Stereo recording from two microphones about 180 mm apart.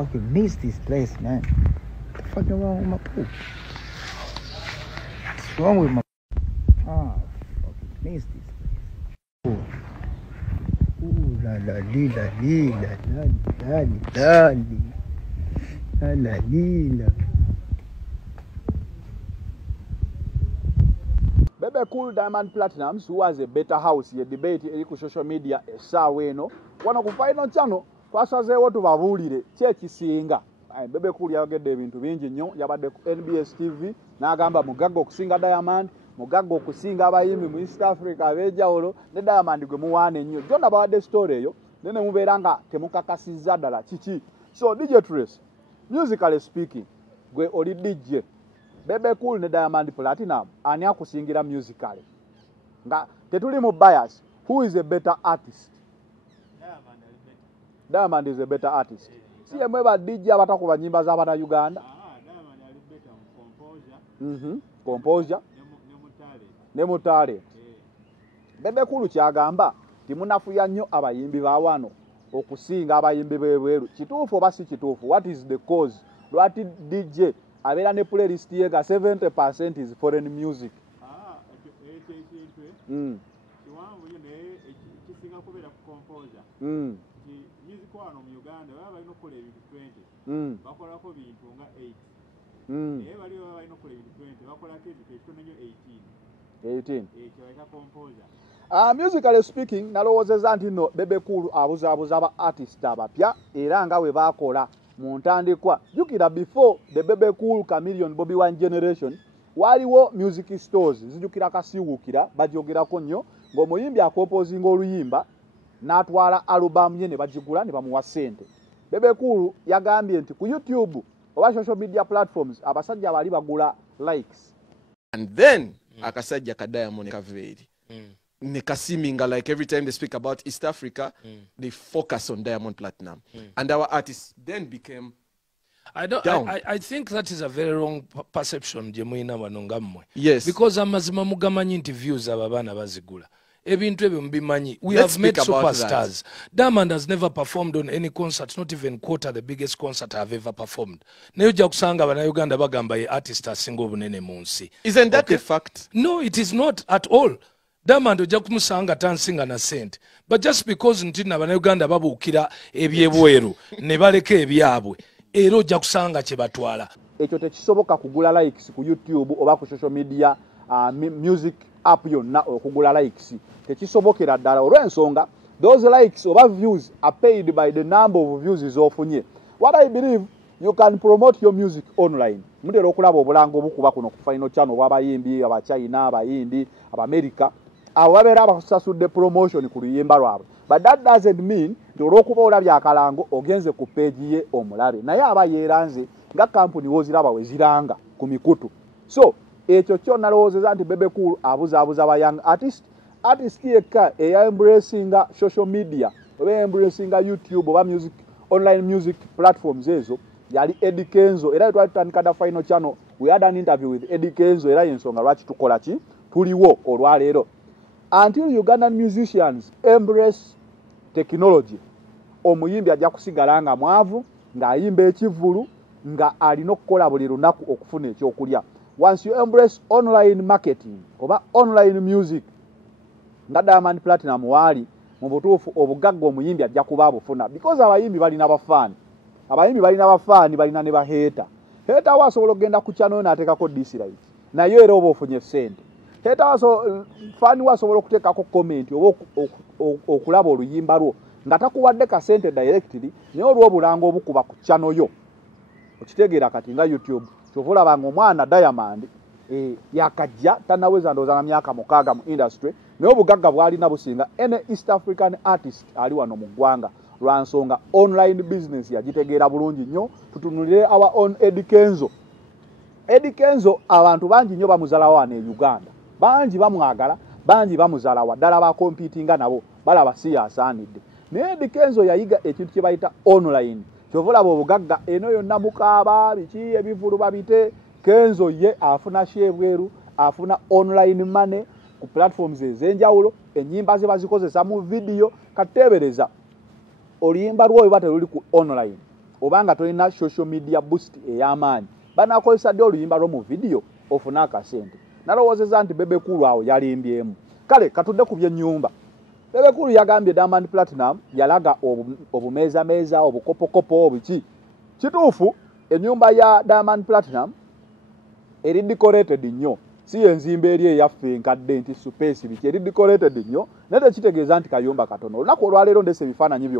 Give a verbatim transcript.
fucking miss this place, man. What the fuck is wrong with my pool? What's wrong with my ah, fucking miss this place. Ooh, ooh la la li la li la la la la li la la li la. Bebe Cool Diamond Platnumz, who has a better house, ye debate eri social media esawa eno wana ku final channel twasazeewo tubabuulire kyekisinga. Bebe Cool yagedde ebintu bingi nnyo, yabadde ku N B S T V n'agamba mugagga okusinga Diamond, mugagga okusinga abayimbi mu East Africa ab'enjawulo, ne Diamond gwe muwaana ennyo. Jonna bawadde story eyo nene mubeera nga temukakasizza ddala kiki. So D J Trace, musically speaking, gwe oli D J Bebe Cool ne Diamond Platnumz ani akusingira musically? Nga tetuli mu bias. Who is a better artist? Diamond is better. Diamond is a better artist. Si yeah, emwe ba D J abatakuba nyimba za bana Uganda. Ah, Diamond ali better mu composure. Mhm. Composure. Ne mutale. Ne mutale. Yeah. Bebe Cool kyagamba timunafuya nnyo abayimbi ba wano okusinga abayimbi bebweru. Kituufu oba si kituufu? What is the cause? Lwati D J abera ne playlist ye ga seventy percent is foreign music. Ah, ekyo ekyo. Mm. Kiwango yone ekisinga kubera ku composer. Mm. Ki music wano mu Uganda baba balina okukola ebintu twenty. Mm. Bakolako bintu nga eight. Mm. Naye bali baba balina okukola ebintu twenty, bakolako ebintu ekitono nnyo eighteen. eighteen. Ekyo bayita composer. Ah, musically speaking, nalowoozezza nti no Bebe Cool abuzaabuza aba artist abapya era nga we baakola mu ntandikwa. Jukira before the Bebe Cool Chameleon Bobby Wine generation waliwo music stores zijukira kasiwukira bajogerako nnyo ng'omuyimbi akompozinga oluyimba n'atwala album ye ne bagigula ne bamuwa ssente. Bebe Cool yagambye nti ku YouTube oba social media platforms abasajja bali bagula likes. And then mm. akasajja ka Diamond kaveeri mm. ne kasiminga, like every time they speak about East Africa, mm. they focus on Diamond Platnumz. Mm. And our artists then became I don't down. I, I think that is a very wrong perception jemuina wanongamwe. Yes. Because amazima mugamanyi interviews ababana bazigula. Ebintu ebyo mbimanyi. We Let's have met superstars. Diamond has never performed on any concert, not even quarter the biggest concert I've ever performed. Neyoja kusanga bana Uganda bagamba ye artist asinga obunene mu nsi. Isn't that okay? a fact? No, it is not at all. Diamond ojja kumusanga tansinga na sente. But just because ntina bana Uganda babuukira ebyebweru ne baleka ebyabwe era ojja kusanga kye batwala. Ekyo tekisoboka kugula likes ku YouTube oba ku social media uh, music app yonna okugula likes. tekisobokera ddala olw'ensonga those likes oba views are paid by the number of views z'ofunye. What I believe, you can promote your music online. Mutera okulaba obulango obukuba kuno ku final channel w'abayimbi aba China abayindi aba America ababeera abasasudde promotion ku luyimba lwabwe, but that doesn't mean nti olw'okuba olabye akalango ogenze ku page ye omulabe naye aba yeeranze nga company woziraba we ziranga ku mikutu. So ekyo kyo nalowoozeza nti Bebe Cool abuzaabuza aba young artist artist yekka eya embracinga social media oba embracinga YouTube oba music online music platforms ezo yali Eddie Kenzo. Era twatandika da final channel we had an interview with Eddie Kenzo era yensonga lwaki tukola ki tuliwo olwaleero. Until Ugandan musicians embrace technology, omuyimbi ajja kusigala nga mwavu ng'ayimba ekivulu nga alina okukola buli lunaku okufuna ekyokulya. Once you embrace online marketing oba online music nga Diamond Platinum waali mu butuufu obugagga omuyimbi ajja kuba abufuna because abayimbi balina bafaani abayimbi balina bafaani balina ne baheeta. Heeta wasobola okugenda ku channel n'ateekako dislike naye era oba ofunye ssente. Heeta waso faani wasobola okuteekako comment oba okulaba oluyimba lwo nga takuwadde ka ssente directly naye olw'obulango obukuba ku channel yo okitegeera kati nga YouTube kyova olabanga omwana Diamond eh, yakajja tanaweza ndooza na myaka mukaaga mu industry naye obugagga bwalina businga any East African artist ali wano mu ggwanga lwa nsonga online business yagitegeera bulungi nnyo. Tutunulire our own Eddie Kenzo. Eddie Kenzo abantu bangi nnyo bamuzala wa ne Uganda, bangi bamwagala, bangi bamuzala wa ddala ba competinga nabo balaba si asaanidde. Naye Eddie Kenzo yayiga ekintu kye bayita online. Kyovula obugagga eno yonna mukaaba biki ebivulu babite Kenzo ye afuna shebweru afuna online money ku platforms ez'enjawulo ennyimba ze bazikozesa mu video katebereza oluyimba lwoyo bata luli ku online obanga tolina social media boost ey'amaanyi banakozesa dde oluyimba lwo mu video ofuna akasente. Nalowoozeza nti Bebe Cool awo yalimbyemu. Kale katudde ku by'ennyumba. Bebe Cool yagambye Diamond Platinum yalaga obumeezameeza obukopokopo obiki. Kituufu ennyumba ya Diamond Platinum eri decorated nnyo, si enzimba eri eyaffe nkadde nti space biki eri decorated nnyo naye tekitegeeza nti kayumba katono. Olunaku olwaleero ndese ebifaananyi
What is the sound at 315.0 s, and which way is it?
Speech, 20° right (ahead or behind).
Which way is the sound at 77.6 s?
30° right (ahead or behind).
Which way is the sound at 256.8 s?
30° right (ahead or behind).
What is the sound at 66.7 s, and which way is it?
Speech, 30° right (ahead or behind).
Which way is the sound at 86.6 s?
30° right (ahead or behind).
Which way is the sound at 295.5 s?
35° right (ahead or behind).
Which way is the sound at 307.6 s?
25° right (ahead or behind).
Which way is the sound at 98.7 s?
35° right (ahead or behind).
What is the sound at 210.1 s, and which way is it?
A man's voice, 30° right (ahead or behind).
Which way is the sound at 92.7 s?
30° right (ahead or behind).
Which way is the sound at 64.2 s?
30° right (ahead or behind).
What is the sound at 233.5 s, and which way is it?
A man's voice, 30° right (ahead or behind).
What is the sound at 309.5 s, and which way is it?
A man's voice, 35° right (ahead or behind).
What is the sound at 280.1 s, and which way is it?
Speech, 25° right (ahead or behind).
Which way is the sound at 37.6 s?
40° right (ahead or behind).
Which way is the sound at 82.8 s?
35° right (ahead or behind).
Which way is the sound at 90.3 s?
30° right (ahead or behind).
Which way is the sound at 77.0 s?
15° right (ahead or behind).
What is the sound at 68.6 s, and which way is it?
Speech, 35° right (ahead or behind).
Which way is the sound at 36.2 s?
25° right (ahead or behind).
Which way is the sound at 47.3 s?
35° right (ahead or behind).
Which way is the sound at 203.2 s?
35° right (ahead or behind).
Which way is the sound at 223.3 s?
40° right (ahead or behind).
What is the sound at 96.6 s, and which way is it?
Speech, 30° right (ahead or behind).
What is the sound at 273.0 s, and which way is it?
A man's voice, 40° right (ahead or behind).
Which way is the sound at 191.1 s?
35° right (ahead or behind).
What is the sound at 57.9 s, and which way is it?
A man's voice, 25° right (ahead or behind).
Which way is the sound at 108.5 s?
35° right (ahead or behind).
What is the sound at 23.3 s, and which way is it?
Speech, 30° right (ahead or behind).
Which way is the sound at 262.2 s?
30° right (ahead or behind).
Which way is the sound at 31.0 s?
20° right (ahead or behind).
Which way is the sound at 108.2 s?
15° right (ahead or behind).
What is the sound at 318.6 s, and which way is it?
A man's voice, 35° right (ahead or behind).